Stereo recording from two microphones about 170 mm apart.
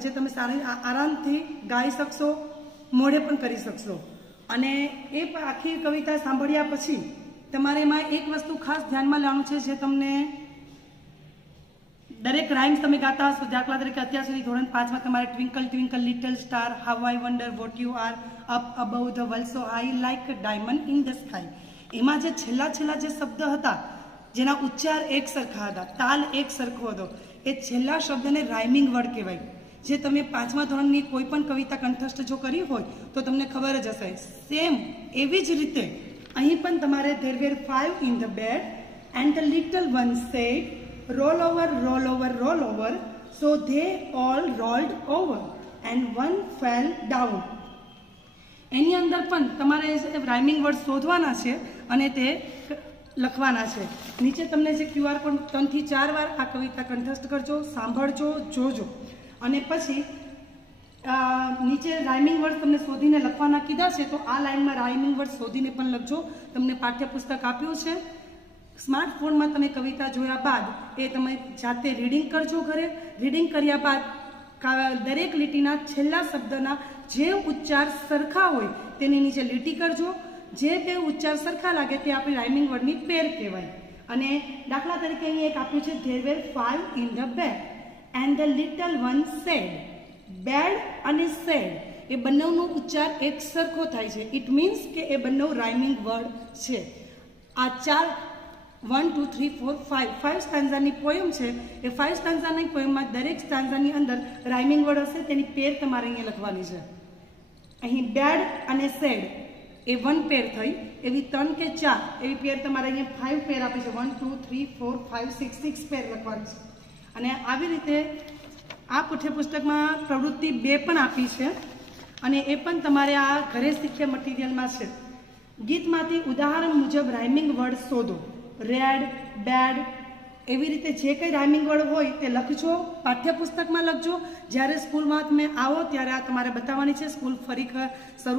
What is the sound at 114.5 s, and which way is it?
A woman's voice, 40° left (ahead or behind).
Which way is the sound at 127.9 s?
15° right (ahead or behind).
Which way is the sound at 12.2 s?
10° right (ahead or behind).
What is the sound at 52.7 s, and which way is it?
A woman's voice, 5° right (ahead or behind).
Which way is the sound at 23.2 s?
15° right (ahead or behind).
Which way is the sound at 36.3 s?
10° right (ahead or behind).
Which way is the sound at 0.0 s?
15° right (ahead or behind).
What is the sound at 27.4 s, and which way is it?
A woman's voice, 15° right (ahead or behind).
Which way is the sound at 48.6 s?
10° right (ahead or behind).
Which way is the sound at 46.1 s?
15° right (ahead or behind).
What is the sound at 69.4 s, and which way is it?
A woman's voice, 15° right (ahead or behind).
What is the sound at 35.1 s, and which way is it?
A woman's voice, 40° left (ahead or behind).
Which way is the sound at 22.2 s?
35° left (ahead or behind).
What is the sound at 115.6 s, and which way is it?
A woman's voice, 15° right (ahead or behind).